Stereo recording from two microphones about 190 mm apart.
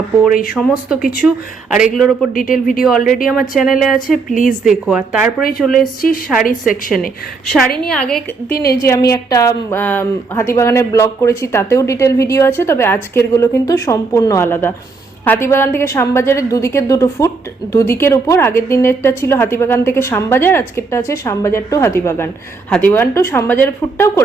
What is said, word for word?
কাপড় এই সমস্ত কিছু, আর এগুলোর ওপর ডিটেল ভিডিও অলরেডি আমার চ্যানেলে আছে, প্লিজ দেখো। আর তারপরেই চলে এসেছি শাড়ি সেকশনে। শাড়ি নিয়ে আগের দিনে যে আমি একটা হাতিবাগানের ব্লগ করেছি তাতেও ডিটেল ভিডিও আছে, তবে আজকেরগুলো কিন্তু সম্পূর্ণ আলাদা। হাতিবাগান থেকে শ্যামবাজারের দুদিকের দুটো ফুট, দুদিকের উপর আগের দিনেরটা ছিল হাতিবাগান থেকে শ্যামবাজার, আজকেরটা আছে শ্যামবাজার টু হাতিবাগান, হাতিবাগান টু শ্যামবাজারের ফুটটাও করে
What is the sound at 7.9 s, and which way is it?
A woman's voice, 5° left (ahead or behind).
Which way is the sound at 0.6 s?
Centre (ahead or behind).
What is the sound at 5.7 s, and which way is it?
A woman's voice, 45° left (ahead or behind).